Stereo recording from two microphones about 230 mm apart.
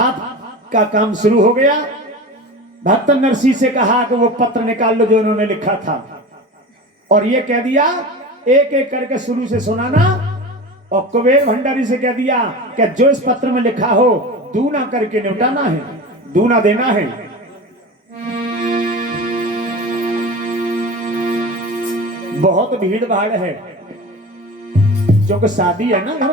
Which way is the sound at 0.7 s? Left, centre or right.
Right.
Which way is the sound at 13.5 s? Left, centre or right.
Right.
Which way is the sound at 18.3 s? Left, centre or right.
Right.